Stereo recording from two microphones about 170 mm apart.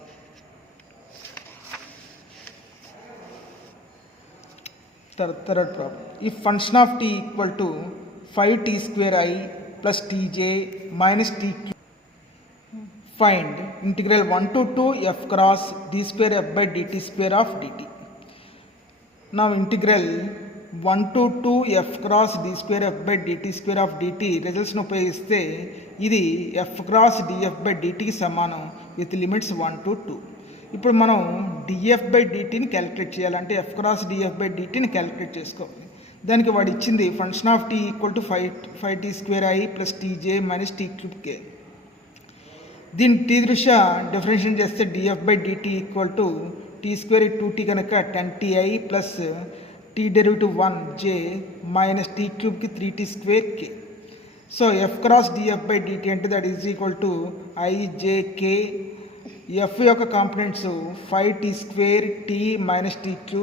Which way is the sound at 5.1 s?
35° left (ahead or behind).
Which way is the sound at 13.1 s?
35° left (ahead or behind).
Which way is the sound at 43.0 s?
40° left (ahead or behind).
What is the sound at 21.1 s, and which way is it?
A man's voice, 35° left (ahead or behind).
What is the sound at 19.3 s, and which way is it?
A man's voice, 30° left (ahead or behind).